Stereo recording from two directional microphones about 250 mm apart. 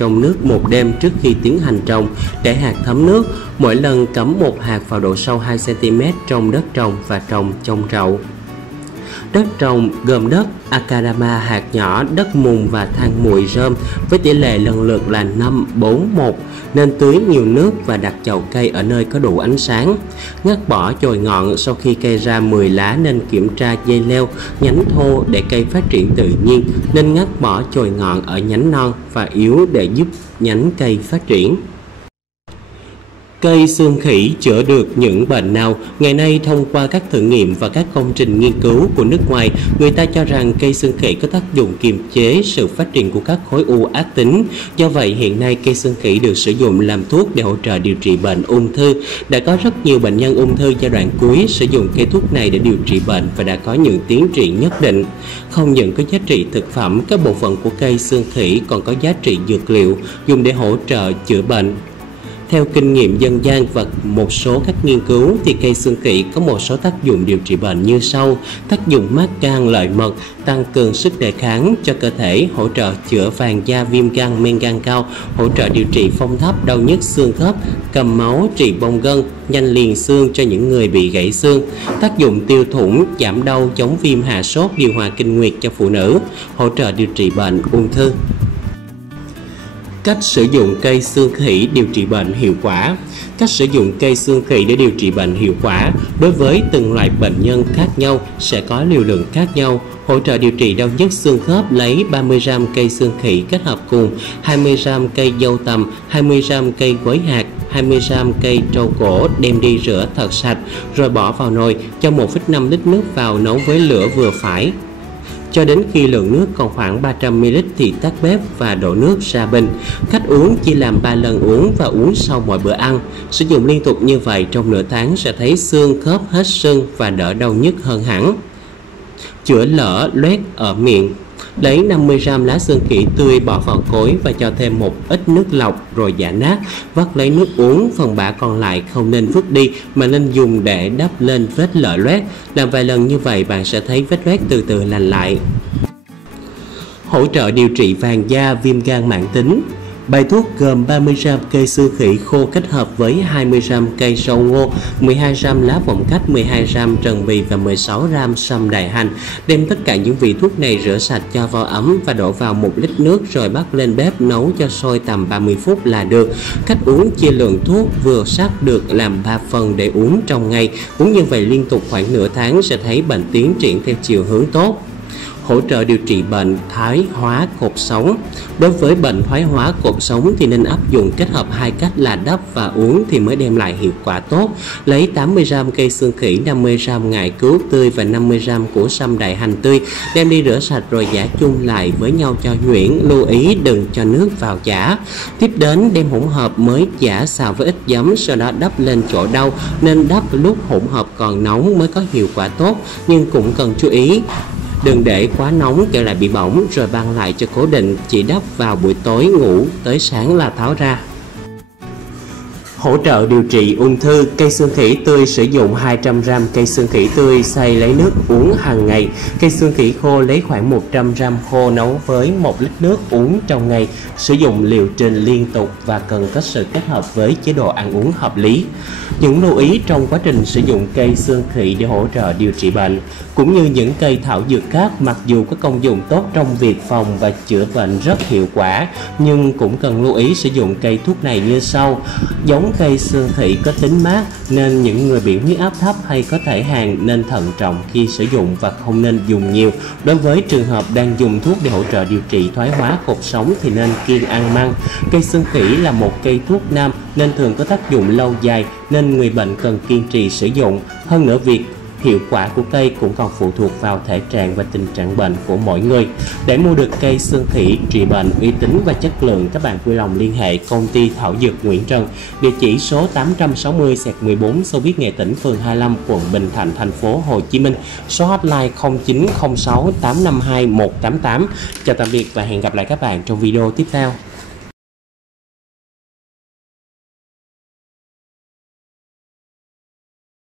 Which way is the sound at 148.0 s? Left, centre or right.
Centre.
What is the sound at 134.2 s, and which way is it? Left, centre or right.
Speech, centre.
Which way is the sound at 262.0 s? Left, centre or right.
Right.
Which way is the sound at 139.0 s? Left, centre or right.
Centre.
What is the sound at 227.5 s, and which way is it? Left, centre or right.
Speech, right.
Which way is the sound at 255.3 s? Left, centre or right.
Right.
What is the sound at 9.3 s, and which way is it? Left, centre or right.
Speech, centre.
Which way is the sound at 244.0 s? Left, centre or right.
Right.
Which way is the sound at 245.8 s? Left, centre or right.
Right.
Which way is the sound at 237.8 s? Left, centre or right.
Right.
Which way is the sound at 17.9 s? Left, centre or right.
Centre.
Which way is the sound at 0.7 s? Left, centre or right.
Centre.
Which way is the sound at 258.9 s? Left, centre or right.
Right.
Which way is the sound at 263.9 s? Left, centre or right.
Right.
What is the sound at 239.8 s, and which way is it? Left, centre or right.
Speech, right.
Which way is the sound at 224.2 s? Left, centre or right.
Right.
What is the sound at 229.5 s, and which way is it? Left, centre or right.
Speech, right.